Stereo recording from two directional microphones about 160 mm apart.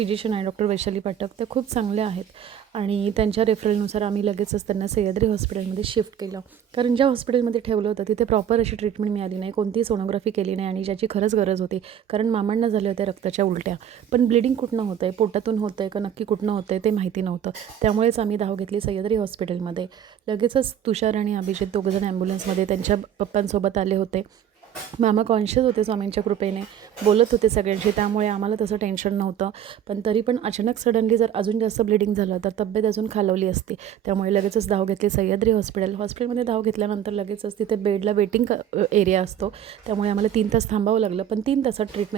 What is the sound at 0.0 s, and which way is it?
A woman's voice, 35° right (ahead or behind).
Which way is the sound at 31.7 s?
50° right (ahead or behind).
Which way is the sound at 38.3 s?
50° right (ahead or behind).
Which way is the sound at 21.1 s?
50° right (ahead or behind).